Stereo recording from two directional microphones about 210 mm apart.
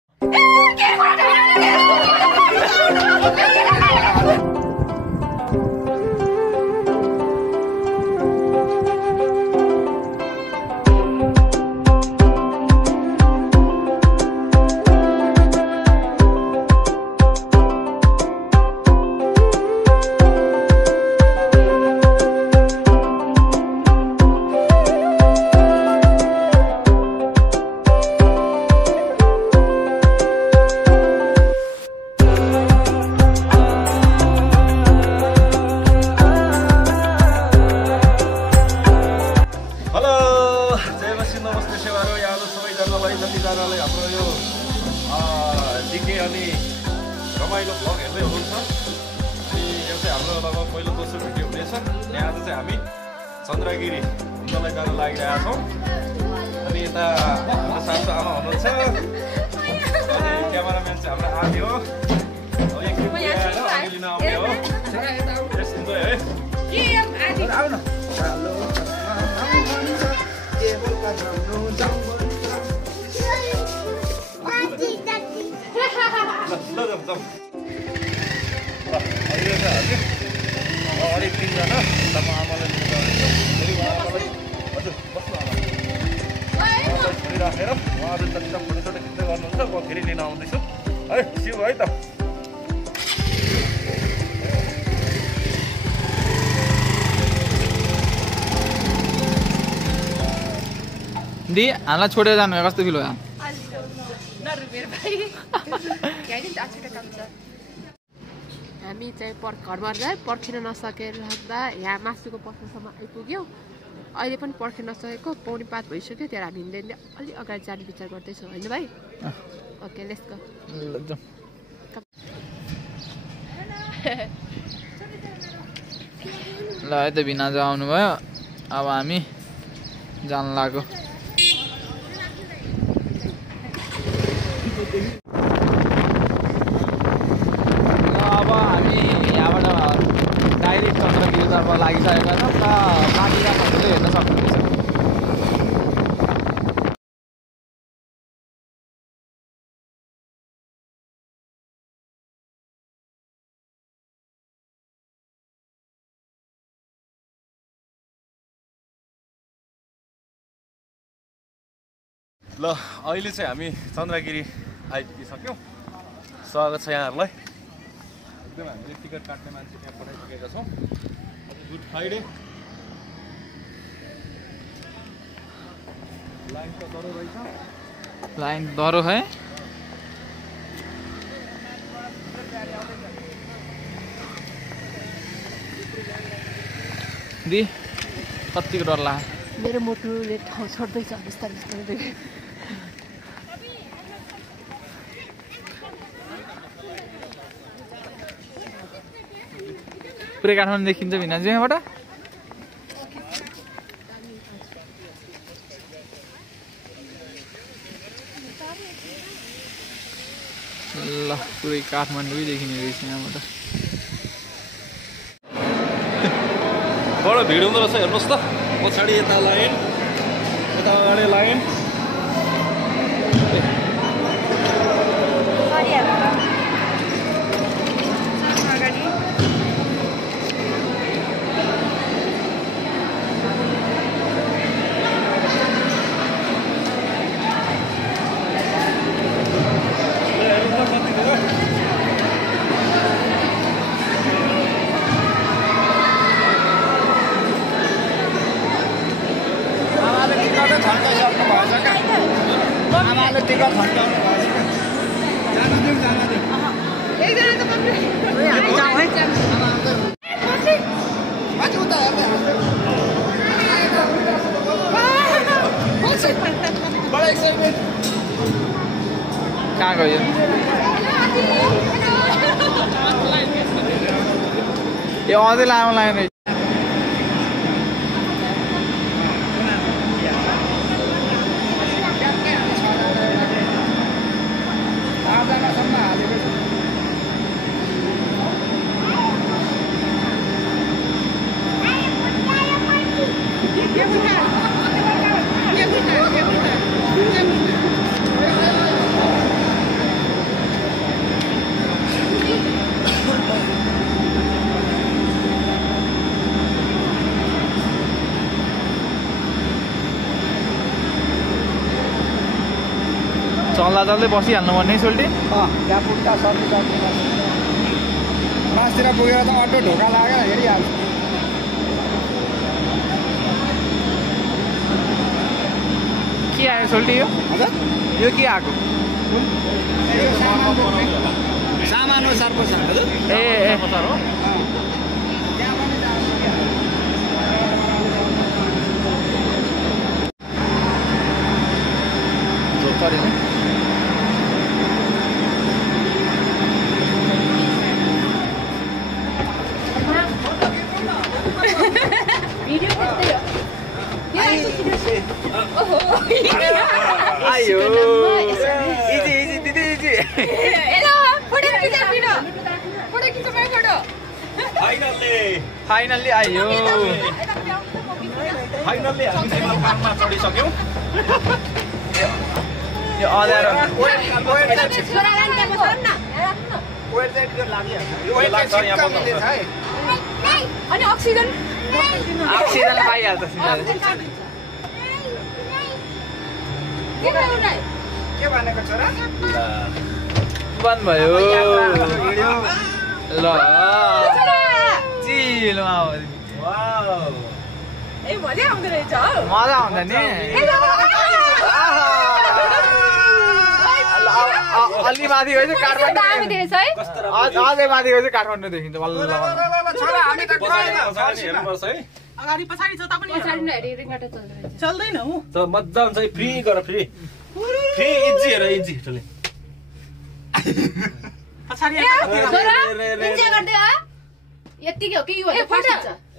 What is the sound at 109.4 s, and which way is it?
Speech, 5° right (ahead or behind).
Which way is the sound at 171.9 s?
25° right (ahead or behind).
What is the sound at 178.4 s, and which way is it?
Speech, centre (ahead or behind).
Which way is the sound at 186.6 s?
50° left (ahead or behind).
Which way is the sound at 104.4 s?
5° right (ahead or behind).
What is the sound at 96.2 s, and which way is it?
Lawn mower, 10° left (ahead or behind).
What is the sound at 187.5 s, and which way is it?
Vehicle, 45° left (ahead or behind).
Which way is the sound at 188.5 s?
Centre (ahead or behind).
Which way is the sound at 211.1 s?
5° right (ahead or behind).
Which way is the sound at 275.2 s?
5° right (ahead or behind).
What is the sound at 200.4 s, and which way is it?
Speech, 5° right (ahead or behind).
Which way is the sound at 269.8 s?
5° right (ahead or behind).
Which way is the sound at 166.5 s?
5° right (ahead or behind).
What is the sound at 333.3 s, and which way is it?
Speech, 10° right (ahead or behind).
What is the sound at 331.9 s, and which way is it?
Vehicle, 55° right (ahead or behind).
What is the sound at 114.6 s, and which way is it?
Speech, 5° right (ahead or behind).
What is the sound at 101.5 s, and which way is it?
Speech, centre (ahead or behind).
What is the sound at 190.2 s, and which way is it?
Speech, 15° right (ahead or behind).